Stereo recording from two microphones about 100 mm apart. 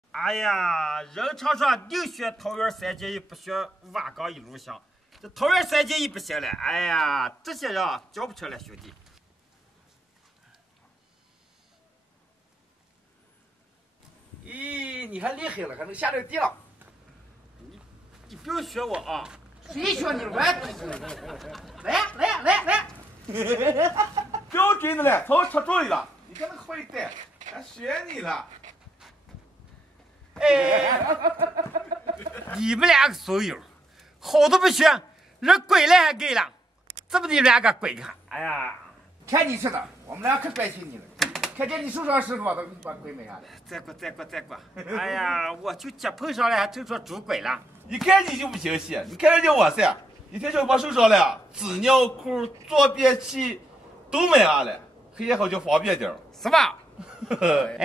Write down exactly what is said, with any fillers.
哎呀，人常说宁学桃园三结义，不学万岗一路香。这桃园三结义不行了，哎呀，这些人教不成了，兄弟。咦，你还厉害了，还能下这个地了。你你不要学我啊！谁学你了？来来来来，不要追你了，从车撞里了。你看那坏蛋，还学你了。哎，你们两个怂友，好都不学，人跪了还给了，怎么你们两个跪看？哎呀，看你似的，我们俩可关心你了。看见你受伤时候，都给你把跪没下来。再过再过再过！哎呀，我就接碰上了，还真说拄跪了。你看你就不清晰，你看人家我噻，一天小把受伤了，纸尿裤、坐便器都买下来，黑也好就方便点。是吧？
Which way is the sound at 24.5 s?
20° left (ahead or behind).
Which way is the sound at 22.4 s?
10° right (ahead or behind).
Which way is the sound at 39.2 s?
30° right (ahead or behind).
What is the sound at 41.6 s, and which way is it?
A man's voice, 10° right (ahead or behind).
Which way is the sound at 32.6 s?
5° right (ahead or behind).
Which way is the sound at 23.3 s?
20° right (ahead or behind).